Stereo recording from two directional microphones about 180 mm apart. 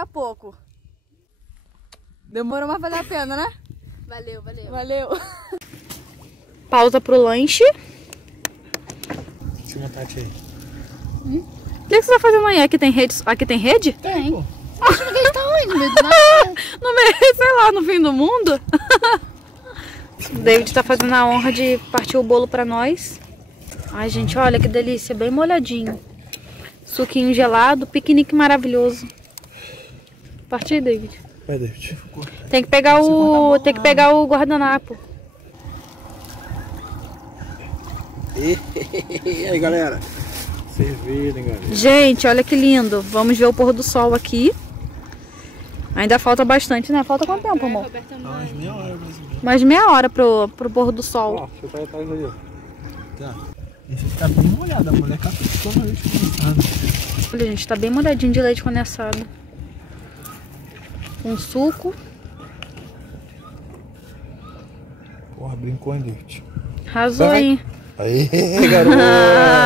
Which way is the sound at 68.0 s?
45° right (ahead or behind).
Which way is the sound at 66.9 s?
5° right (ahead or behind).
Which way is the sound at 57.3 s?
5° right (ahead or behind).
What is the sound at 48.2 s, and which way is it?
Speech, 40° right (ahead or behind).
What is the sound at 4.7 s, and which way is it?
Speech, 30° right (ahead or behind).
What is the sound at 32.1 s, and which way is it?
Speech, 10° right (ahead or behind).